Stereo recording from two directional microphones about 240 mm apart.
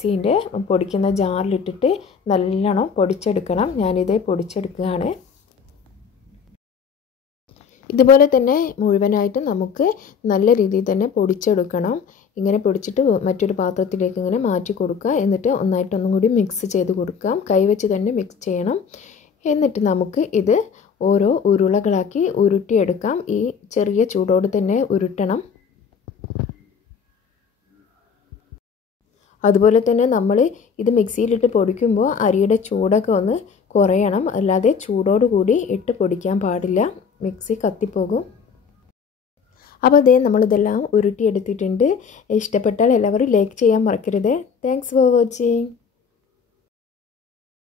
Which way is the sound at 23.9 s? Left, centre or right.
Left.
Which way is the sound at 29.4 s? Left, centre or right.
Left.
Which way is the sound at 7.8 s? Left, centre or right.
Left.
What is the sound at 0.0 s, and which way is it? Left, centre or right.
Speech, left.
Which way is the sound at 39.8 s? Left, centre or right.
Left.